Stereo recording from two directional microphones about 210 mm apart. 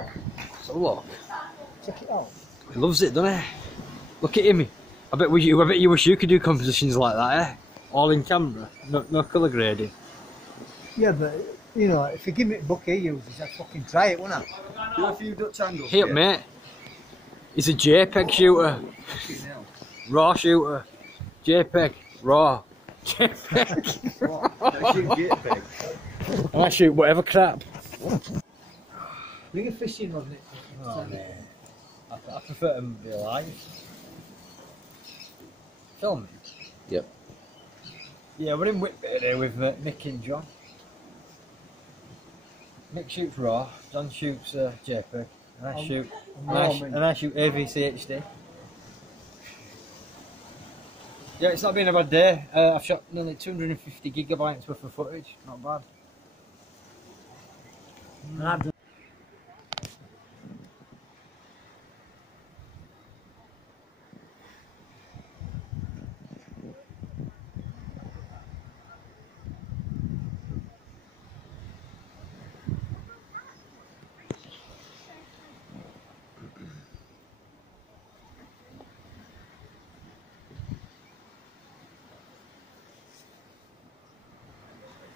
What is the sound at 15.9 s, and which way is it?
Speech, centre (ahead or behind).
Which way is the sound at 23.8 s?
10° left (ahead or behind).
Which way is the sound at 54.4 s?
25° right (ahead or behind).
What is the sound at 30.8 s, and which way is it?
Speech, 25° right (ahead or behind).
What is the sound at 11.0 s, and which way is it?
Speech, 50° left (ahead or behind).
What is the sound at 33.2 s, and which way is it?
Speech, 25° right (ahead or behind).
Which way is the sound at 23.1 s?
20° left (ahead or behind).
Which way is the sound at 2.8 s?
Centre (ahead or behind).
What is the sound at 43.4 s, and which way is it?
Speech, 25° right (ahead or behind).